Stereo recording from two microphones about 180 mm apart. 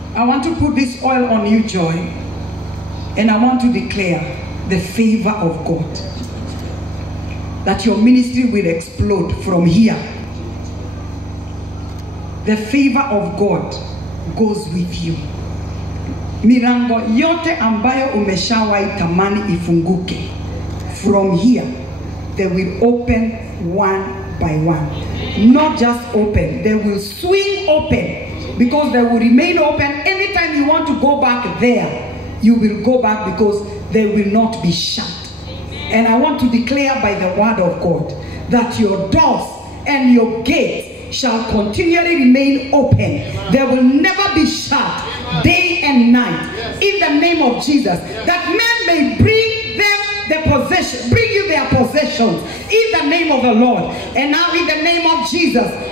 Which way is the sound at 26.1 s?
50° right (ahead or behind).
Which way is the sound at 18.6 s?
60° right (ahead or behind).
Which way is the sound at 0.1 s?
60° right (ahead or behind).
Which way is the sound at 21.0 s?
60° right (ahead or behind).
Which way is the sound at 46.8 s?
60° right (ahead or behind).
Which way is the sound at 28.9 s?
60° right (ahead or behind).